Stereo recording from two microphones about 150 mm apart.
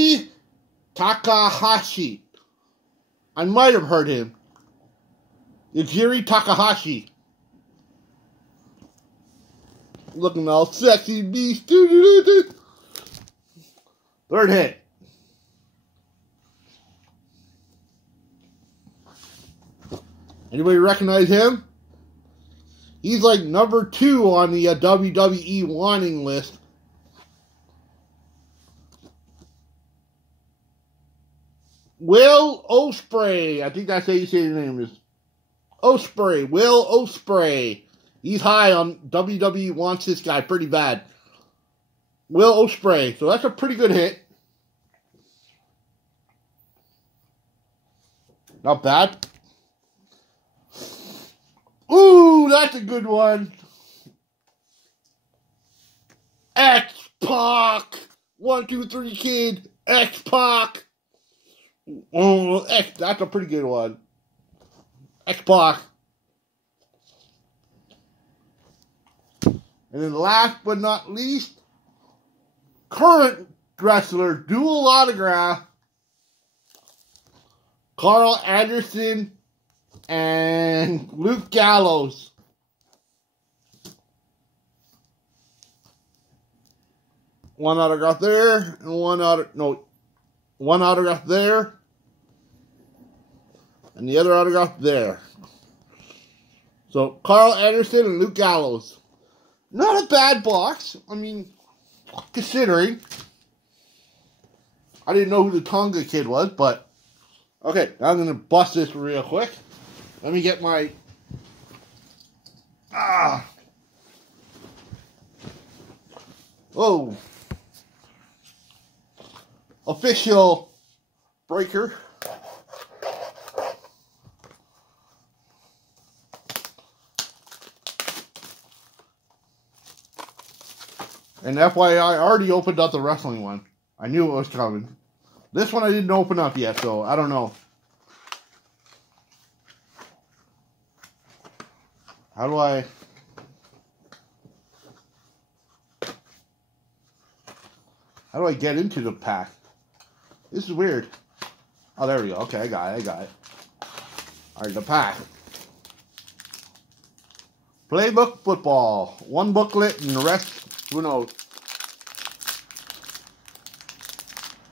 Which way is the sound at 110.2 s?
80° right.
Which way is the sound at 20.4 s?
30° right (ahead or behind).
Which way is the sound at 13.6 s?
25° right (ahead or behind).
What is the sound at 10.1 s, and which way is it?
Speech, 30° right (ahead or behind).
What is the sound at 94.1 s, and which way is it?
Speech, 30° right (ahead or behind).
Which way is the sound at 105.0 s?
35° right (ahead or behind).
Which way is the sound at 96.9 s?
30° right (ahead or behind).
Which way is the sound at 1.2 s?
25° right (ahead or behind).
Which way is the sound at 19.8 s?
20° right (ahead or behind).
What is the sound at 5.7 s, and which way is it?
Speech, 25° right (ahead or behind).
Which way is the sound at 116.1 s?
20° right (ahead or behind).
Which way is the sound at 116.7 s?
25° right (ahead or behind).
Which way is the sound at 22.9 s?
25° right (ahead or behind).